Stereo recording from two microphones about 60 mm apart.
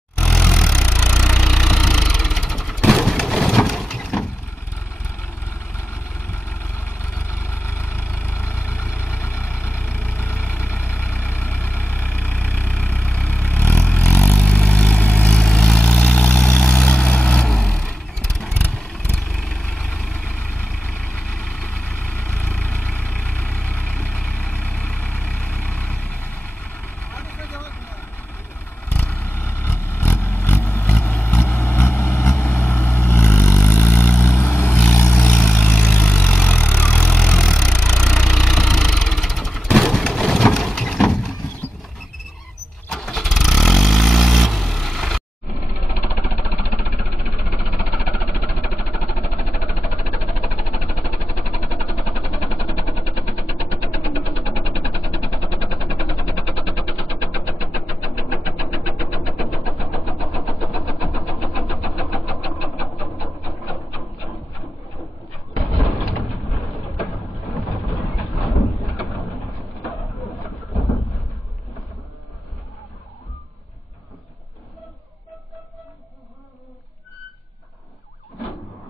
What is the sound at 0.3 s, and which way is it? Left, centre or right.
Vehicle, centre.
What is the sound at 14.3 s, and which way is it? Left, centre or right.
Vehicle, centre.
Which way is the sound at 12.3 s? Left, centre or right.
Left.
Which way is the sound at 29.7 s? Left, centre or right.
Left.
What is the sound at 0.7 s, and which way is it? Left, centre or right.
Vehicle, centre.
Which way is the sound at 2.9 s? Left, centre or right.
Centre.